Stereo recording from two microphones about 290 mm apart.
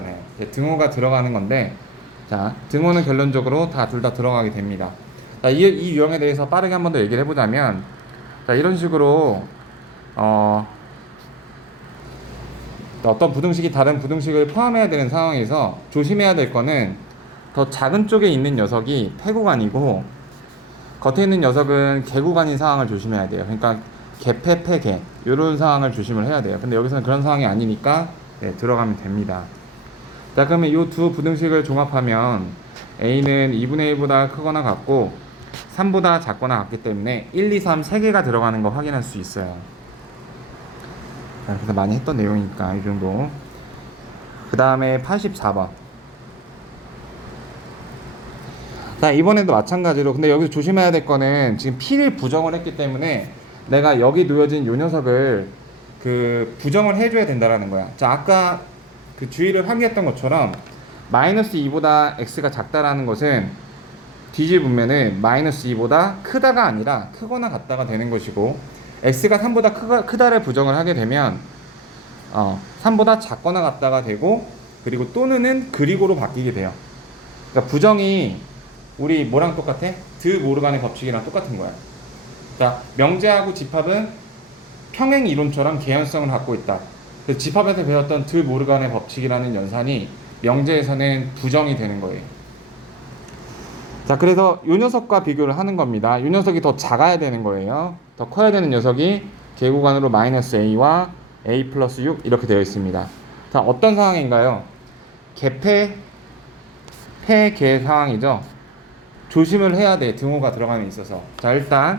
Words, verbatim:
등호가 들어가는 건데, 자, 등호는 결론적으로 다 둘 다 들어가게 됩니다. 자, 이, 이 유형에 대해서 빠르게 한 번 더 얘기를 해보자면, 자, 이런 식으로 어, 어떤 부등식이 다른 부등식을 포함해야 되는 상황에서 조심해야 될 거는 더 작은 쪽에 있는 녀석이 패구간이고 겉에 있는 녀석은 개구간인 상황을 조심해야 돼요. 그러니까 개패 패개 이런 상황을 조심을 해야 돼요. 근데 여기서는 그런 상황이 아니니까 네, 들어가면 됩니다. 자, 그러면 이 두 부등식을 종합하면 A는 이분의 일보다 크거나 같고 삼보다 작거나 같기 때문에 일, 이, 삼 세 개가 들어가는 거 확인할 수 있어요. 자, 그래서 많이 했던 내용이니까 이 정도. 그 다음에 팔십사 번. 자, 이번에도 마찬가지로, 근데 여기서 조심해야 될 거는 지금 P를 부정을 했기 때문에 내가 여기 놓여진 요 녀석을 그 부정을 해줘야 된다라는 거야. 자, 아까 그 주의를 하게 했던 것처럼 마이너스 이보다 x가 작다라는 것은 뒤집으면은 마이너스 이보다 크다가 아니라 크거나 같다가 되는 것이고, x가 삼보다 크가, 크다를 부정을 하게 되면 어, 삼보다 작거나 같다가 되고, 그리고 또는은 그리고로 바뀌게 돼요. 그러니까 부정이 우리 뭐랑 똑같아? 드 모르간의 법칙이랑 똑같은 거야. 자, 명제하고 집합은 평행 이론처럼 개연성을 갖고 있다. 그래서 집합에서 배웠던 드 모르간의 법칙이라는 연산이 명제에서는 부정이 되는 거예요. 자, 그래서 이 녀석과 비교를 하는 겁니다. 이 녀석이 더 작아야 되는 거예요. 더 커야 되는 녀석이 개구간으로 마이너스 a와 a 플러스 육 이렇게 되어 있습니다. 자, 어떤 상황인가요? 개패 패개 상황이죠. 조심을 해야 돼, 등호가 들어가는 데 있어서. 자, 일단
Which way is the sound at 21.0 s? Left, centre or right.
Centre.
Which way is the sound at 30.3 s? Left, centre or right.
Centre.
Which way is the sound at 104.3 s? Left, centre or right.
Centre.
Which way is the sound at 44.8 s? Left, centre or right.
Centre.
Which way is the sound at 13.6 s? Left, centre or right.
Centre.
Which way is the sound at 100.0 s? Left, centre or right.
Centre.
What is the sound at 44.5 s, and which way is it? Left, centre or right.
A man's voice, centre.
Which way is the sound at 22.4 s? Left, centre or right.
Centre.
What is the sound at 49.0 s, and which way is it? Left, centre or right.
Speech, centre.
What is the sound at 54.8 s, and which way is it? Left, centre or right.
Speech, centre.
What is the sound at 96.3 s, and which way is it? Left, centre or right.
A man's voice, centre.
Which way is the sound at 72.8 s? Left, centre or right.
Centre.